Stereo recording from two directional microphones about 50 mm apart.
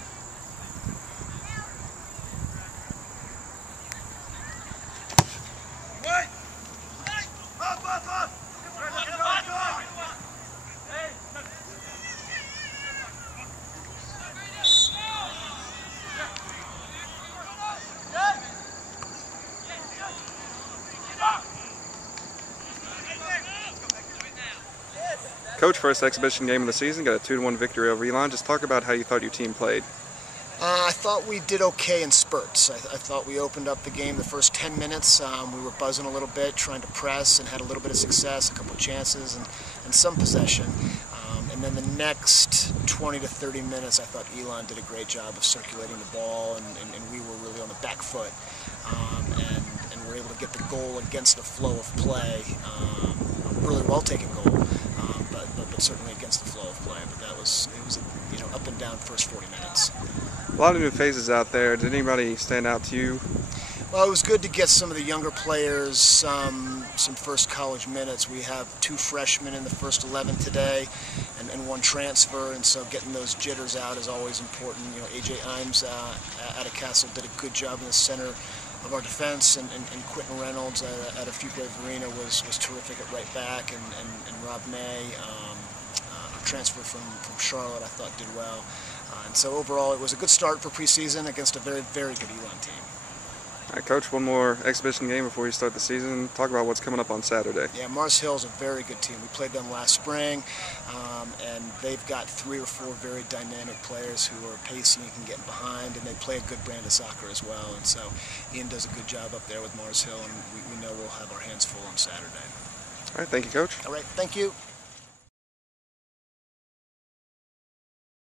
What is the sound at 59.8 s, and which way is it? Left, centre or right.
Speech, centre.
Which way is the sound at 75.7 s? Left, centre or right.
Centre.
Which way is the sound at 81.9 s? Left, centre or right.
Centre.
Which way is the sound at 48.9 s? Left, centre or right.
Centre.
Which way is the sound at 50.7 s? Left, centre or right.
Centre.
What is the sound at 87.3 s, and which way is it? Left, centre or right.
Speech, centre.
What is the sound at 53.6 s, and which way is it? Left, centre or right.
Speech, centre.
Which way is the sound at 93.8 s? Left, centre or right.
Centre.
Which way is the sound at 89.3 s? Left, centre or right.
Centre.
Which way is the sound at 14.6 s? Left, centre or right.
Centre.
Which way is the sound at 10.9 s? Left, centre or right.
Centre.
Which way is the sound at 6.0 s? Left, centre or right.
Centre.